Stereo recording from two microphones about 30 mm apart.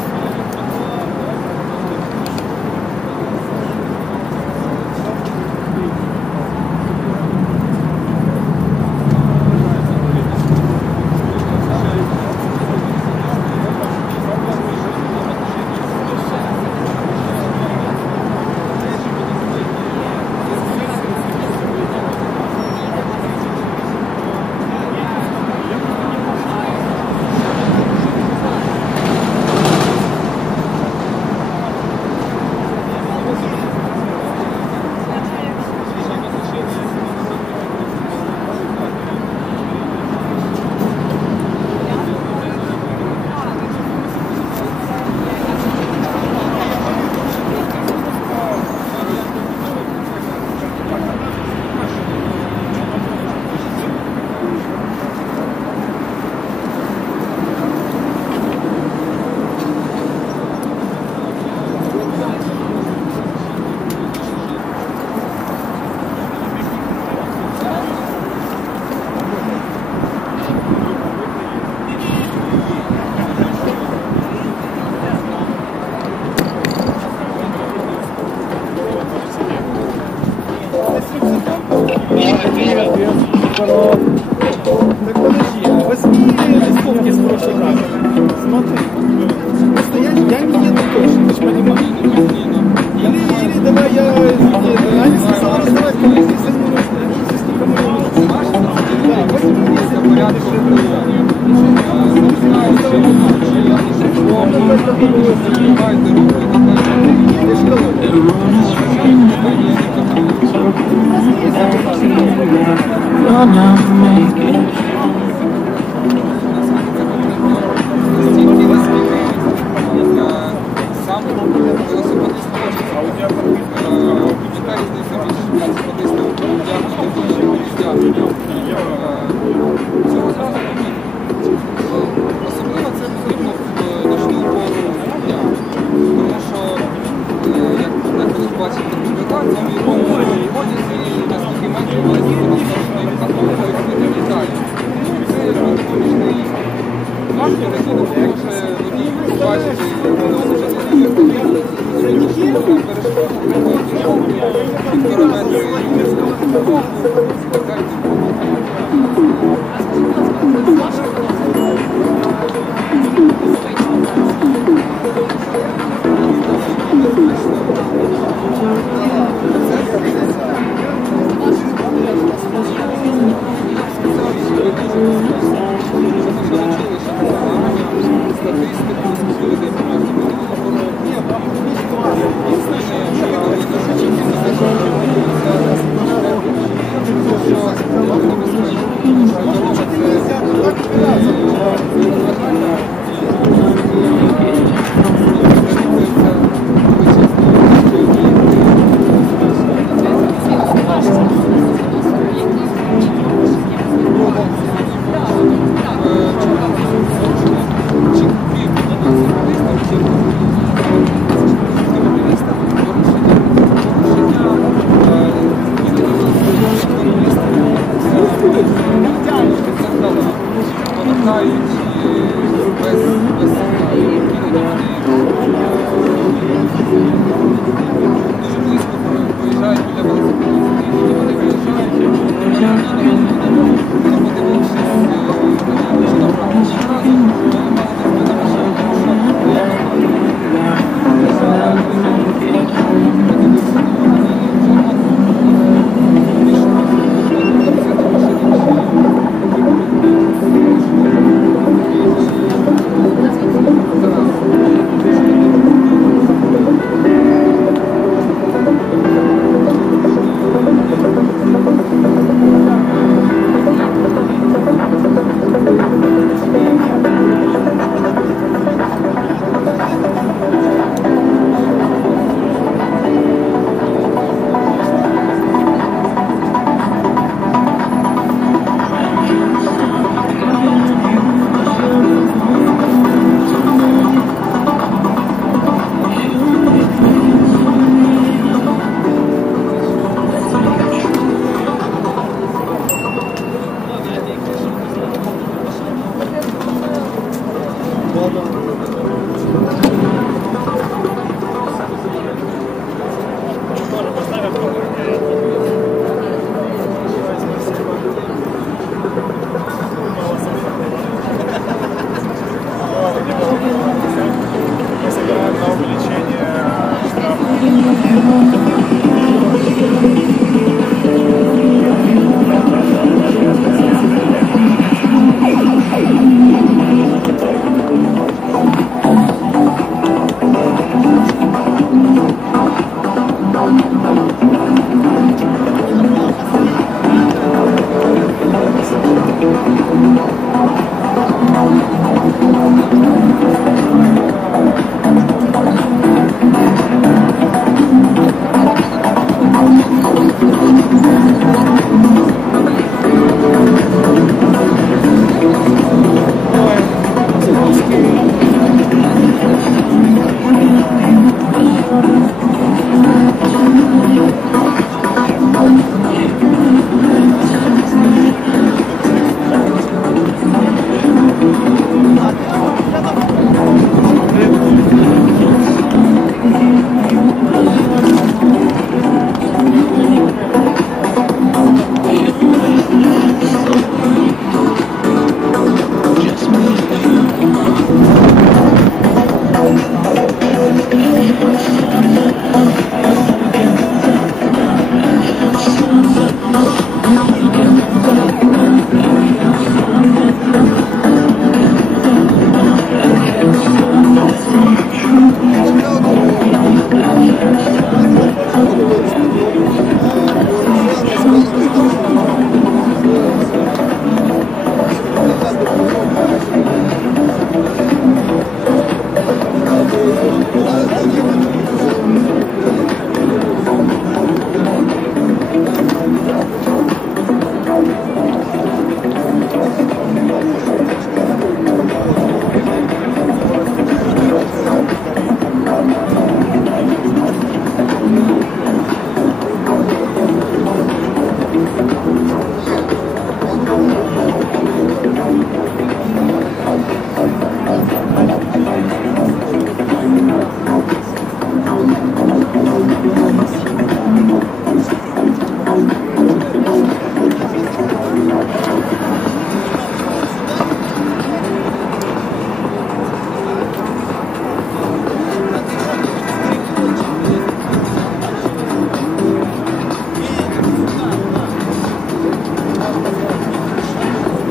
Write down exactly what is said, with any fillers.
Так подожди, возьми листовки с прошлого раза. Смотри. Просто я, я не еду точно, ты же понимаешь. Или, или давай я... Аня сказала раздавать, если не нужно. Если никому не нужно. Да, возьми, если порядок. Особливо це потрібно в нічну пору дня, тому що, як деколи бачите, так, в цьому одязі наскільки менше великі розставленої католикою, як не літає. Це допоміжний фактор, який допоможе водію побачити, коли він вже не виходить, перешкоди, параметри руху, так далі.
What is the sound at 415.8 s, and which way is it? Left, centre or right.
Music, left.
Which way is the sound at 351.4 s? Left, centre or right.
Left.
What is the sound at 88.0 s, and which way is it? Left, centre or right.
Music, left.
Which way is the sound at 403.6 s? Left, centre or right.
Left.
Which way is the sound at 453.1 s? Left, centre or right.
Centre.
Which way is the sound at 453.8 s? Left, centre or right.
Left.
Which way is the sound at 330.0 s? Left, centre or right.
Left.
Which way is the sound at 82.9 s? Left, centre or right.
Left.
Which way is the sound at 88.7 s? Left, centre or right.
Left.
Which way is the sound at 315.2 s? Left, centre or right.
Centre.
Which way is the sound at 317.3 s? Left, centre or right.
Centre.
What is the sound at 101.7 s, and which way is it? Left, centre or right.
Music, left.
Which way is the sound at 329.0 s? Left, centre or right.
Left.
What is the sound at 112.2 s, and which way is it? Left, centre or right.
Music, left.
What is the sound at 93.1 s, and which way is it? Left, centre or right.
Vehicle, left.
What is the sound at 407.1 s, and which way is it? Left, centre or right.
Music, left.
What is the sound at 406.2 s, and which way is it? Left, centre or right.
Music, left.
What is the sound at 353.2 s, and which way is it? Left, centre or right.
Music, left.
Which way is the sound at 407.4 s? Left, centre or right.
Left.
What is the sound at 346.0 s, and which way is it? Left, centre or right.
Music, left.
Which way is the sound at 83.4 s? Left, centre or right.
Left.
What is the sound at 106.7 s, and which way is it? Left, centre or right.
Music, left.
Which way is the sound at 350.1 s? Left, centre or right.
Left.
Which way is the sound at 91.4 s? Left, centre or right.
Left.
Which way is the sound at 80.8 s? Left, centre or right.
Left.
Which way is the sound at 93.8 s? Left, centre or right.
Left.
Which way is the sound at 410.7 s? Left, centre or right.
Left.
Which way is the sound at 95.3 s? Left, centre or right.
Left.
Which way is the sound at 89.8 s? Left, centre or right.
Left.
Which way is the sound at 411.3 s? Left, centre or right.
Centre.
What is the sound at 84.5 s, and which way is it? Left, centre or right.
Music, left.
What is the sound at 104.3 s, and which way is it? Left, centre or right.
Vehicle, centre.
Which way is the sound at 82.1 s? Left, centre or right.
Left.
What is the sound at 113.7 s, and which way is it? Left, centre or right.
Music, left.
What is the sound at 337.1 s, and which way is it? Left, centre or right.
Music, centre.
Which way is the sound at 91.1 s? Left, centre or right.
Left.